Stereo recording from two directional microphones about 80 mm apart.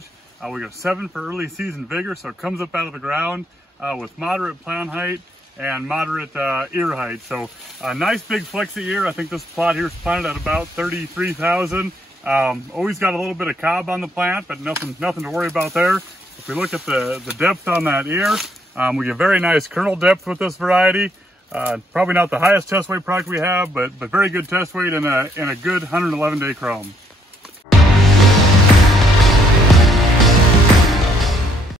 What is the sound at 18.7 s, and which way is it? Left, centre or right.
Speech, centre.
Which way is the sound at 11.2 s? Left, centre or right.
Centre.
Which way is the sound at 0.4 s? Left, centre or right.
Centre.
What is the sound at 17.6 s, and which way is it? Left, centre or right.
Speech, right.